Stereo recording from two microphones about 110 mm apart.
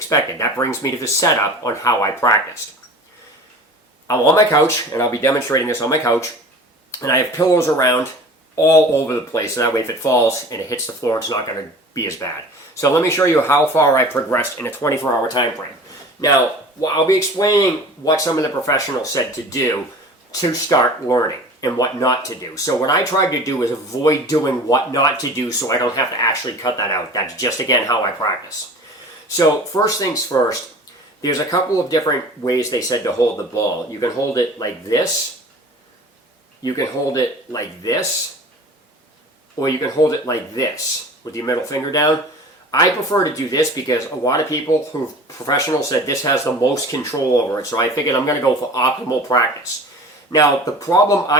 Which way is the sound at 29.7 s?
30° left (ahead or behind).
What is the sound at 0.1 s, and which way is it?
Speech, 25° left (ahead or behind).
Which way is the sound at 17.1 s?
30° left (ahead or behind).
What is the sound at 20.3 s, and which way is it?
Speech, 35° left (ahead or behind).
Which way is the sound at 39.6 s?
30° left (ahead or behind).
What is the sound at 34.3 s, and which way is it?
Speech, 35° left (ahead or behind).